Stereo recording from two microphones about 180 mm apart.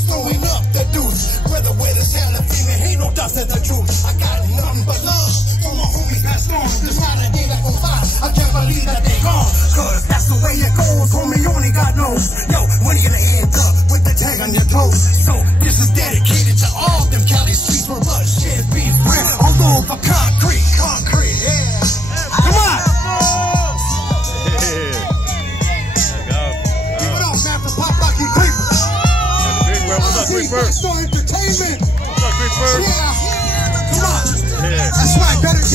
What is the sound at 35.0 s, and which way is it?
Music, 15° right (ahead or behind).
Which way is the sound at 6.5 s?
80° left.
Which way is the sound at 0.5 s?
25° left (ahead or behind).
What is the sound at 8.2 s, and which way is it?
Music, 25° left (ahead or behind).